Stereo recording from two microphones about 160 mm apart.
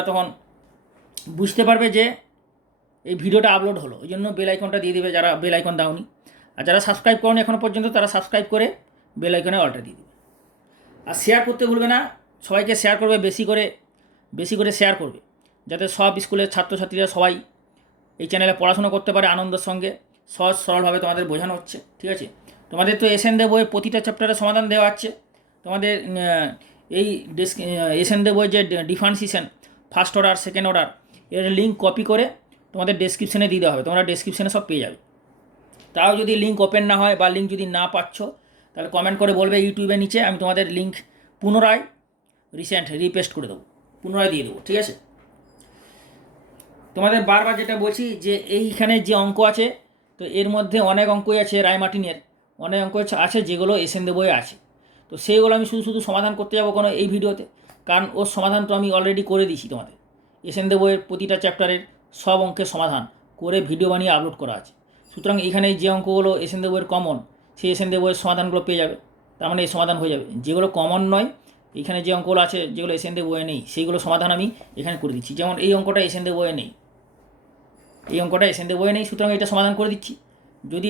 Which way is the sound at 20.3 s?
55° right (ahead or behind).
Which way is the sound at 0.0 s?
50° right (ahead or behind).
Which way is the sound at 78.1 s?
50° right (ahead or behind).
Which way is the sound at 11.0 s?
55° right (ahead or behind).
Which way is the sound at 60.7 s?
40° right (ahead or behind).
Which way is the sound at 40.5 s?
50° right (ahead or behind).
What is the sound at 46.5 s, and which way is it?
Speech, 55° right (ahead or behind).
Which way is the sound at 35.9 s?
50° right (ahead or behind).